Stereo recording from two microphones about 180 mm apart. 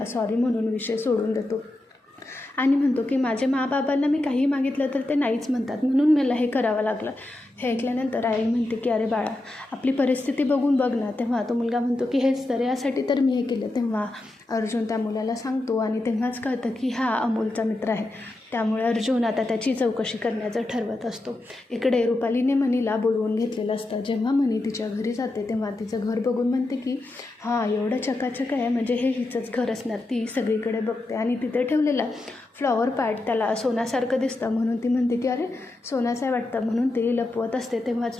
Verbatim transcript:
Sorry म्हणून विषय सोडून देतो आणि म्हणतो की माझ्या माबाबांना मी काही मागितलं तर ते नाहीच म्हणतात, म्हणून मला हे करावं लागलं. हे ऐकल्यानंतर आई म्हणते की अरे बाळा, आपली परिस्थिती बघून बघ ना. तेव्हा तो मुलगा म्हणतो की हेच तर, यासाठी तर मी हे केलं. तेव्हा अर्जुन त्या मुलाला सांगतो आणि तेव्हाच कळतं की हा अमोलचा मित्र आहे. त्यामुळे अर्जुन आता त्याची चौकशी करण्याचं ठरवत असतो. इकडे रुपालीने मनीला बोलवून घेतलेलं असतं. जेव्हा मनी तिच्या घरी जाते तेव्हा तिचं घर बघून म्हणते की हां, एवढं चकाचक आहे, म्हणजे हे हिचंच घर असणार. ती सगळीकडे बघते आणि तिथे ठेवलेला फ्लॉवर पॉट त्याला सोन्यासारखं दिसतं, म्हणून ती म्हणते की अरे सोन्याचं आहे वाटतं, म्हणून ती लपवत असते. तेव्हाच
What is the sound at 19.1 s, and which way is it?
A woman's voice, centre (ahead or behind).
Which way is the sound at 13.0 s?
25° left (ahead or behind).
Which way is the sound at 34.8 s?
15° left (ahead or behind).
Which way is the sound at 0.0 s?
15° left (ahead or behind).